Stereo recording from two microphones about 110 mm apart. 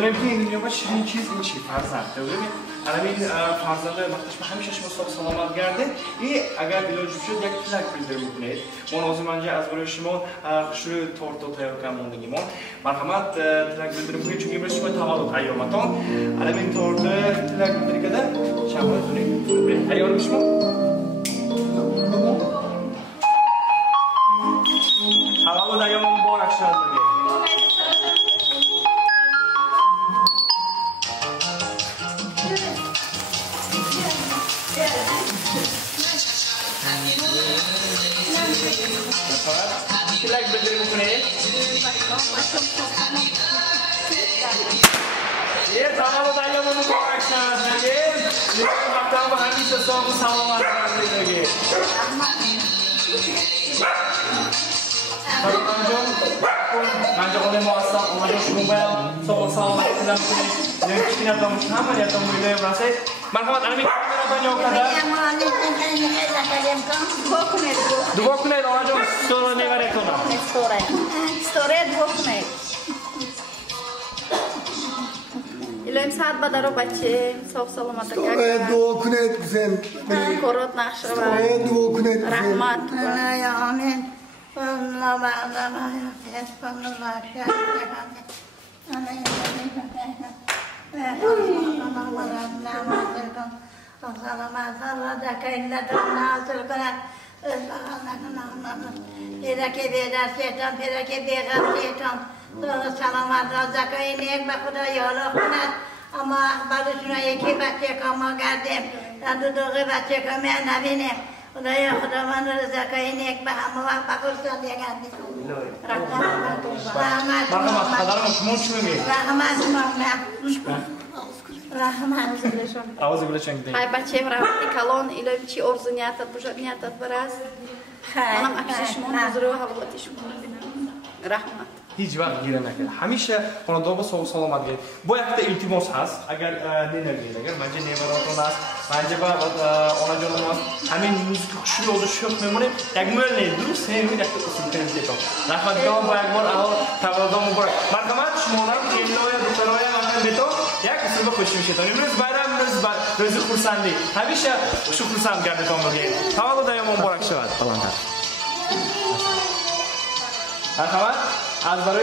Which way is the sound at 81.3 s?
20° right (ahead or behind).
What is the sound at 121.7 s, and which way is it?
A woman's voice, 15° left (ahead or behind).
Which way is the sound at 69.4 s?
40° left (ahead or behind).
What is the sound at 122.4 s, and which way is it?
A woman's voice, 45° left (ahead or behind).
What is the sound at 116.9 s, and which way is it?
A woman's voice, centre (ahead or behind).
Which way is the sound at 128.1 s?
20° right (ahead or behind).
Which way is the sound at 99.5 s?
Centre (ahead or behind).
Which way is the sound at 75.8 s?
20° left (ahead or behind).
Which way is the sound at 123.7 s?
5° left (ahead or behind).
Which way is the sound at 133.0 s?
30° left (ahead or behind).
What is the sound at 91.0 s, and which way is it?
A woman's voice, centre (ahead or behind).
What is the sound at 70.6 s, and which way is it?
A woman's voice, 5° left (ahead or behind).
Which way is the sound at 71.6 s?
15° left (ahead or behind).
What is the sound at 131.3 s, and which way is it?
A woman's voice, centre (ahead or behind).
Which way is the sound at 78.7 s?
25° right (ahead or behind).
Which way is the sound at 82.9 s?
20° right (ahead or behind).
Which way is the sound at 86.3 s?
5° right (ahead or behind).